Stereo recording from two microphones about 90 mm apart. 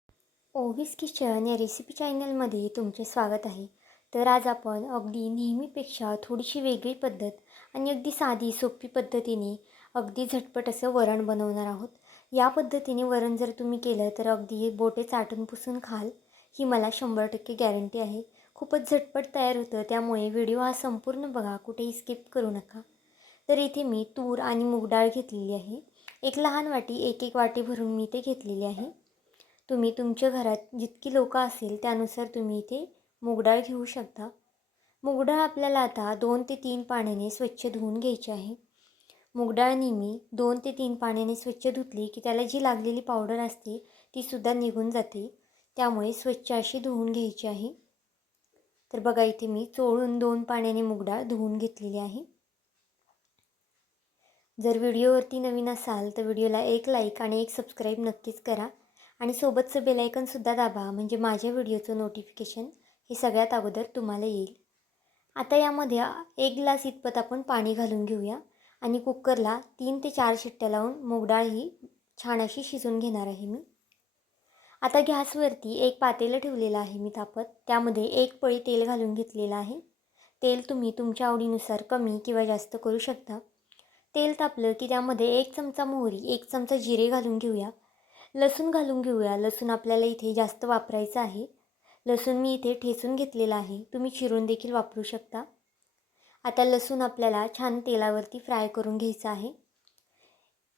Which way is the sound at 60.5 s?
30° left (ahead or behind).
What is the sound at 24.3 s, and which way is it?
A woman's voice, 30° left (ahead or behind).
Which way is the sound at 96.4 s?
45° left (ahead or behind).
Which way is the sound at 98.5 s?
40° left (ahead or behind).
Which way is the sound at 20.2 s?
25° left (ahead or behind).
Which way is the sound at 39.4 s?
10° left (ahead or behind).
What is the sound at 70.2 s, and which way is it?
A woman's voice, 40° left (ahead or behind).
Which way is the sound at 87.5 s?
25° left (ahead or behind).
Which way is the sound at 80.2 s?
25° left (ahead or behind).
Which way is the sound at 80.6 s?
15° left (ahead or behind).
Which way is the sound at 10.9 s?
50° left (ahead or behind).